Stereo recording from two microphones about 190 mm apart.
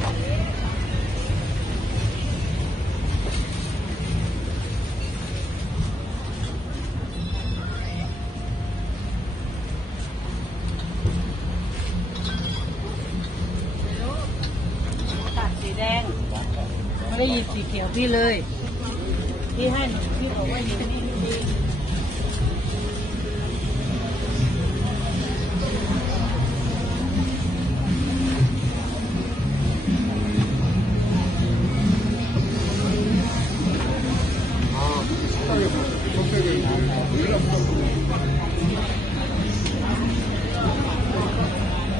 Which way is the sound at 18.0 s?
45° left (ahead or behind).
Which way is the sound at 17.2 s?
25° left (ahead or behind).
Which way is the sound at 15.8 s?
10° left (ahead or behind).